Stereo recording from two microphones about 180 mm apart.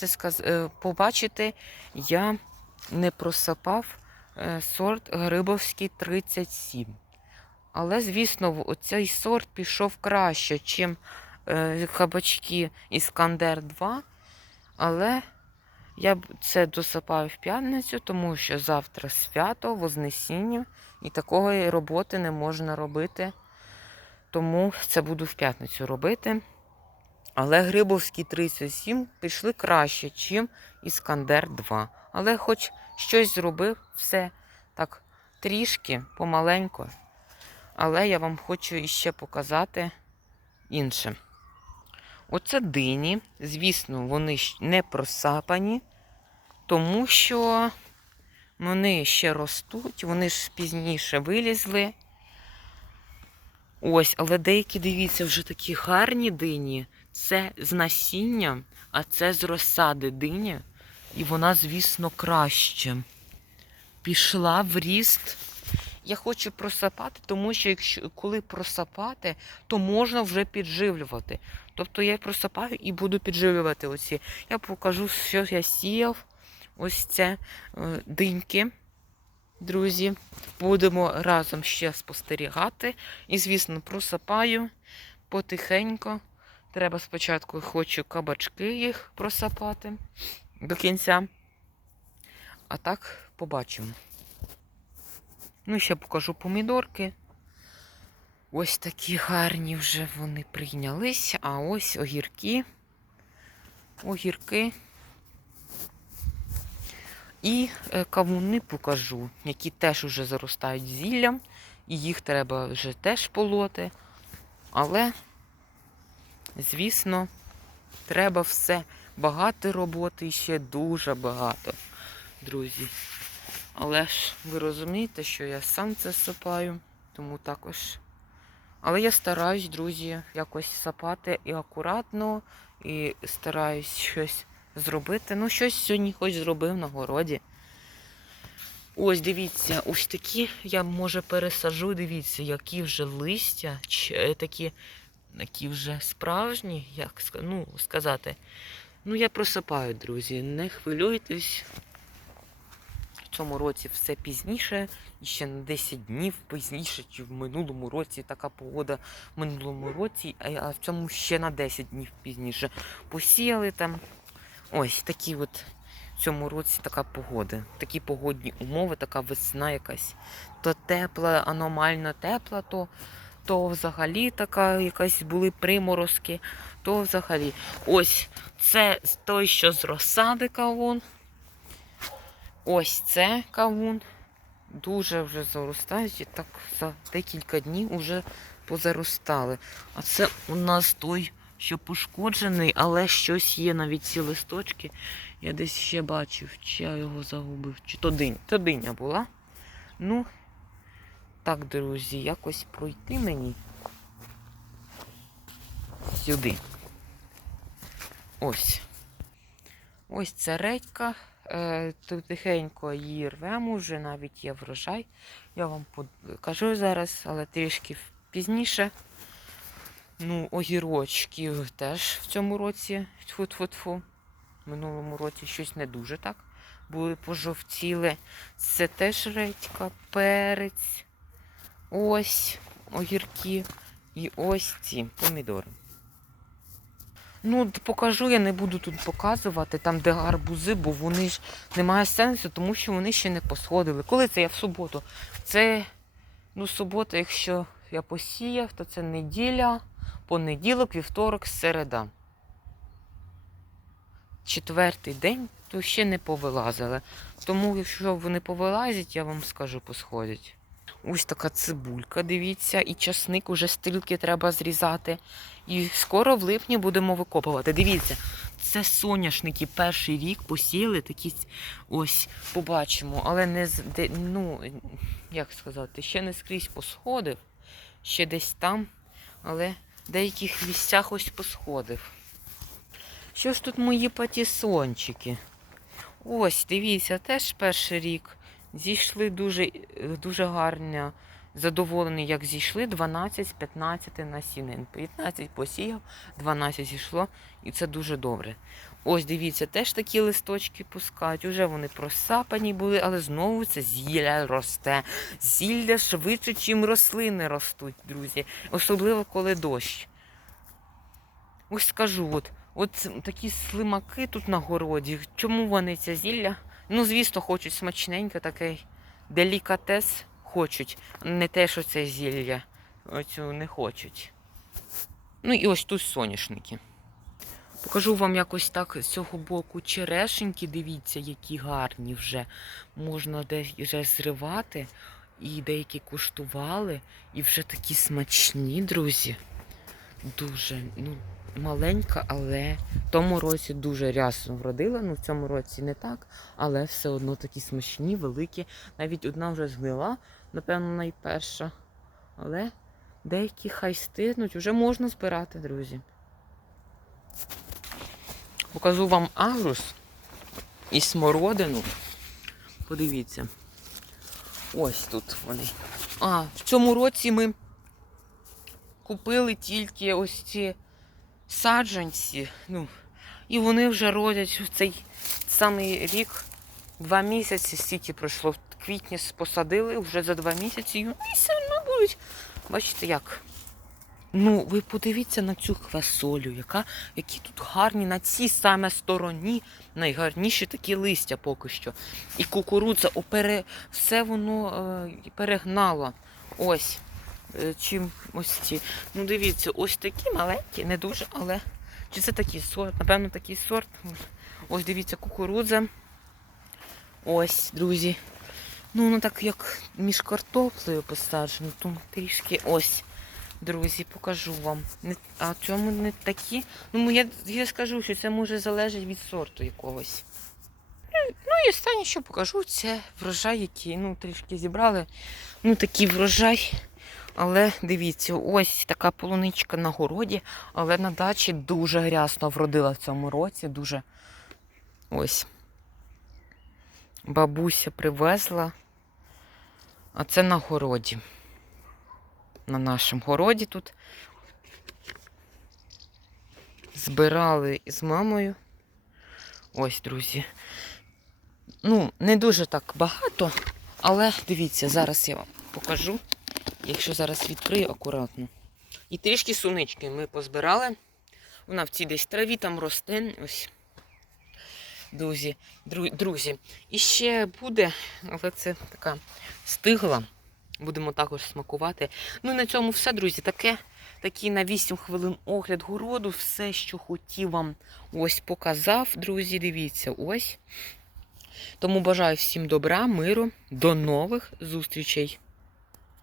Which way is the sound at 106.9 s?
5° left (ahead or behind).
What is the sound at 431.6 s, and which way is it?
Speech, 5° left (ahead or behind).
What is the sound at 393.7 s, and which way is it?
Speech, centre (ahead or behind).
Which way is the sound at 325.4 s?
Centre (ahead or behind).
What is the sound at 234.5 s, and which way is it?
Speech, 5° right (ahead or behind).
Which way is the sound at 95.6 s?
10° right (ahead or behind).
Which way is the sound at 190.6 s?
20° right (ahead or behind).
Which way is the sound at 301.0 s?
5° right (ahead or behind).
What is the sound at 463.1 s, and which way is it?
Speech, 5° right (ahead or behind).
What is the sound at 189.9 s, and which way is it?
Speech, 15° right (ahead or behind).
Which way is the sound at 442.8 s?
10° right (ahead or behind).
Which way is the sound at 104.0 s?
Centre (ahead or behind).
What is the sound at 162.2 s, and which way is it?
Speech, centre (ahead or behind).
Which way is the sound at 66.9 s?
Centre (ahead or behind).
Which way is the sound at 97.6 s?
25° right (ahead or behind).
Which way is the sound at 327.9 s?
5° right (ahead or behind).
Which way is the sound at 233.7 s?
5° right (ahead or behind).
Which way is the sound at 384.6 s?
10° left (ahead or behind).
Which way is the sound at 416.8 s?
Centre (ahead or behind).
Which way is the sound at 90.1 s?
10° right (ahead or behind).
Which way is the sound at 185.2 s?
10° right (ahead or behind).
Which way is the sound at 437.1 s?
10° right (ahead or behind).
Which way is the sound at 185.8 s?
15° right (ahead or behind).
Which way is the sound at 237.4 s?
5° right (ahead or behind).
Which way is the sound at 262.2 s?
20° right (ahead or behind).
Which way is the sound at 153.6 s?
5° right (ahead or behind).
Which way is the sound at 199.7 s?
10° right (ahead or behind).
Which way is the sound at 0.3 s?
15° right (ahead or behind).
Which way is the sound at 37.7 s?
10° right (ahead or behind).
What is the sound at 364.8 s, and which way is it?
Speech, centre (ahead or behind).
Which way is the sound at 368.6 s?
5° left (ahead or behind).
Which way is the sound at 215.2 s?
5° left (ahead or behind).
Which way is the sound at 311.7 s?
5° right (ahead or behind).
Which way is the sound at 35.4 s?
20° right (ahead or behind).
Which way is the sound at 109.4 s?
10° right (ahead or behind).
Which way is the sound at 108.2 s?
5° left (ahead or behind).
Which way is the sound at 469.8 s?
5° left (ahead or behind).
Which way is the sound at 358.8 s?
5° right (ahead or behind).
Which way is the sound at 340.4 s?
5° right (ahead or behind).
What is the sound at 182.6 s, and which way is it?
Speech, centre (ahead or behind).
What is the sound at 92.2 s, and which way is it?
Whispering, 10° right (ahead or behind).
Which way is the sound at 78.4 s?
20° right (ahead or behind).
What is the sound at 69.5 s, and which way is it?
Speech, 15° right (ahead or behind).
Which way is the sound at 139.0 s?
5° left (ahead or behind).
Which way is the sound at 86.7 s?
10° left (ahead or behind).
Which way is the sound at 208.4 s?
10° right (ahead or behind).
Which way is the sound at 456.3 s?
30° left (ahead or behind).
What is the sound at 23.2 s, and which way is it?
Speech, 20° right (ahead or behind).